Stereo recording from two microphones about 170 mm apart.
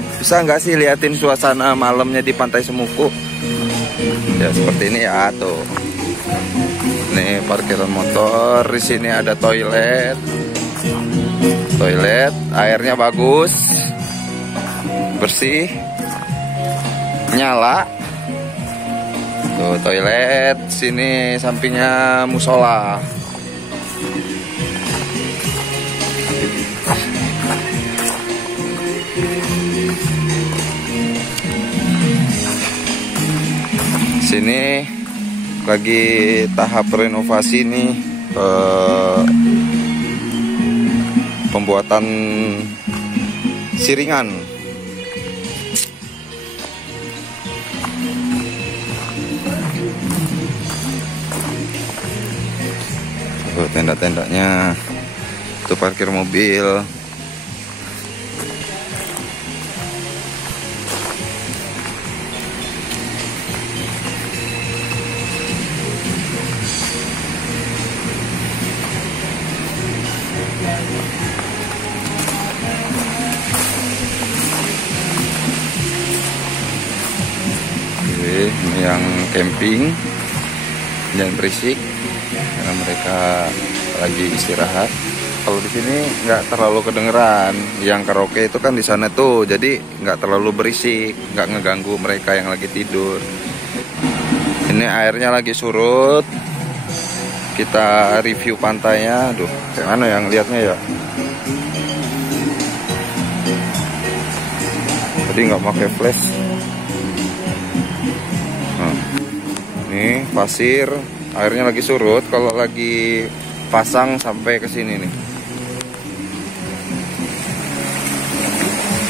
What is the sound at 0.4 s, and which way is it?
Speech, 15° left (ahead or behind).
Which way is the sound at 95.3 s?
10° left (ahead or behind).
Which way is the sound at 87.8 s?
5° left (ahead or behind).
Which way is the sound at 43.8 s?
5° right (ahead or behind).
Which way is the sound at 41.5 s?
Centre (ahead or behind).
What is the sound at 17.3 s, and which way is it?
Speech, 5° left (ahead or behind).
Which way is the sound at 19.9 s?
10° left (ahead or behind).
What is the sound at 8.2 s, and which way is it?
Speech, centre (ahead or behind).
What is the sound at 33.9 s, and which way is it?
Vehicle, 15° left (ahead or behind).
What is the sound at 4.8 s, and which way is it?
Speech, 15° left (ahead or behind).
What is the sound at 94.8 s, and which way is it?
Speech, 5° left (ahead or behind).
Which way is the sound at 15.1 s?
10° left (ahead or behind).